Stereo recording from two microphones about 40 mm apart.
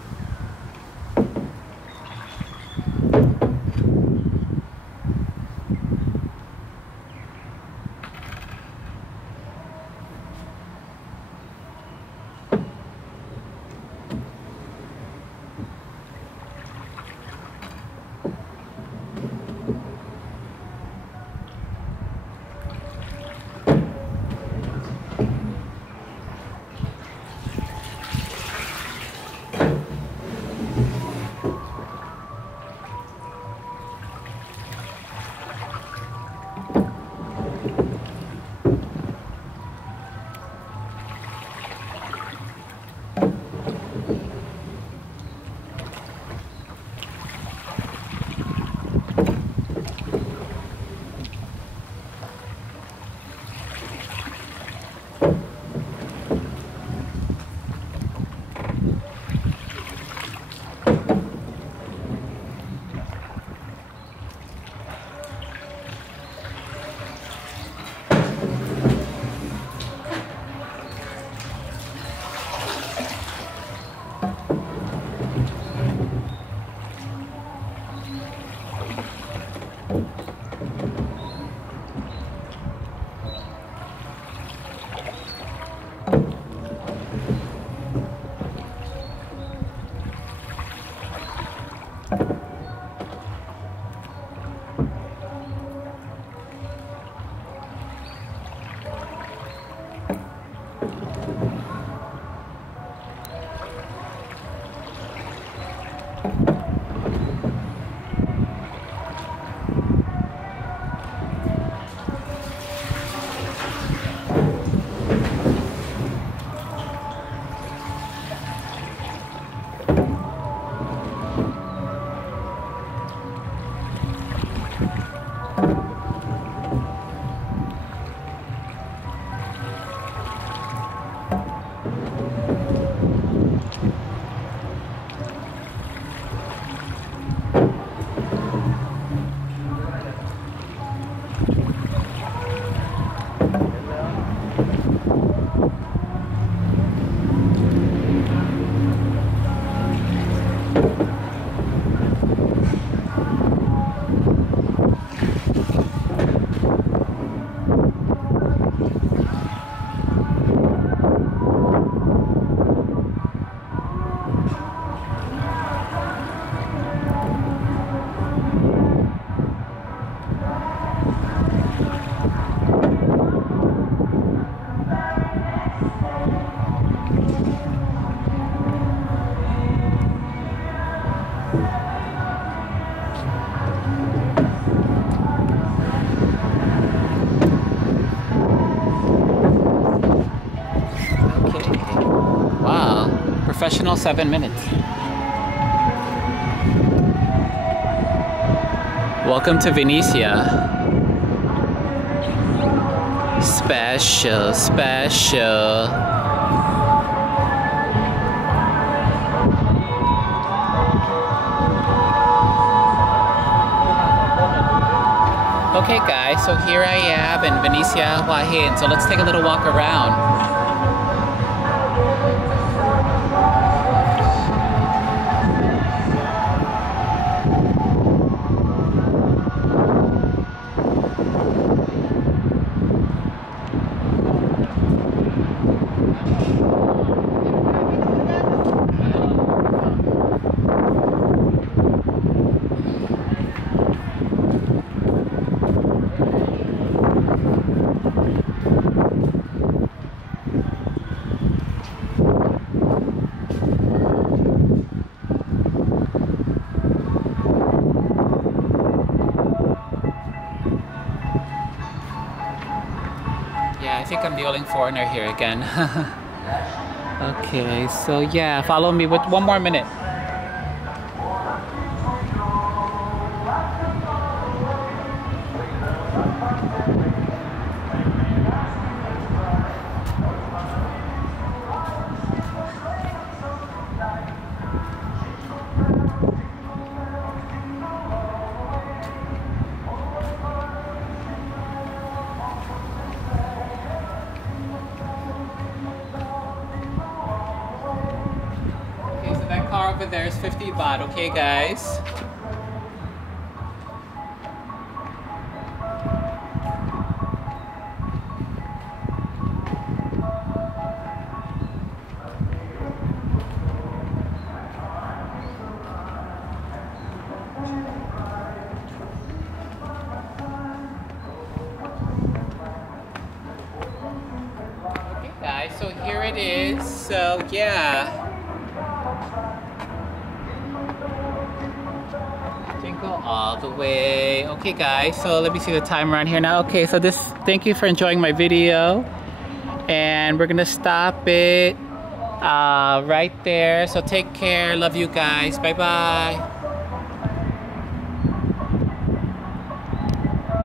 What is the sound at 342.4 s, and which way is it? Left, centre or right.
Speech, right.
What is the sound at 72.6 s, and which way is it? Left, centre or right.
Water, left.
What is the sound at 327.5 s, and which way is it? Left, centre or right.
Speech, centre.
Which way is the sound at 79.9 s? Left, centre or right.
Left.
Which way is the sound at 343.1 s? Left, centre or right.
Right.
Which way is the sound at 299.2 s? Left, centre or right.
Centre.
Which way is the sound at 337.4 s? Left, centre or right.
Right.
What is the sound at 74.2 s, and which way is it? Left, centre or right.
Music, left.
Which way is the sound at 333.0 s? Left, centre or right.
Centre.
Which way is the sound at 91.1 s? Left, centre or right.
Left.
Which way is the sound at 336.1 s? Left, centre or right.
Right.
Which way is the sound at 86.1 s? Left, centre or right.
Left.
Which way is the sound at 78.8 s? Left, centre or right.
Left.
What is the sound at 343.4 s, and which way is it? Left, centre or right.
Speech, centre.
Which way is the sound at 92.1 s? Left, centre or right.
Left.